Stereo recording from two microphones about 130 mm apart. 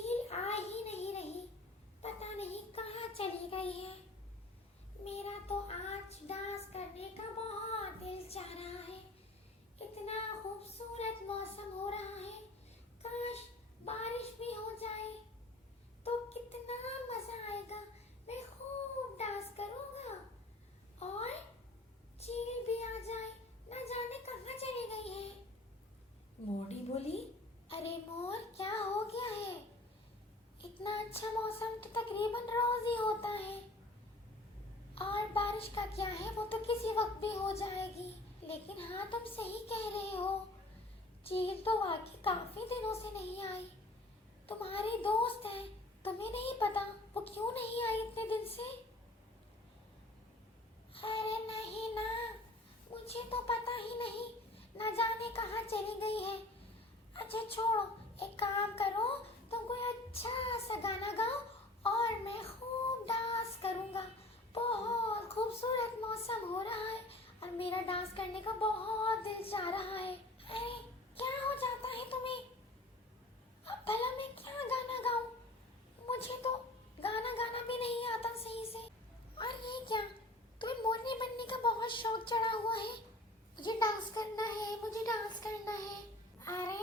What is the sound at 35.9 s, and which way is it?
A child's voice, 50° left (ahead or behind).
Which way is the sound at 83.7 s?
30° left (ahead or behind).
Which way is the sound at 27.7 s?
50° left (ahead or behind).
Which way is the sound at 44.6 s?
45° left (ahead or behind).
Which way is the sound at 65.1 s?
50° left (ahead or behind).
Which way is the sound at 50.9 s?
45° left (ahead or behind).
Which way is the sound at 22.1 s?
55° left (ahead or behind).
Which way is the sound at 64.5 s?
50° left (ahead or behind).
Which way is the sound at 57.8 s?
50° left (ahead or behind).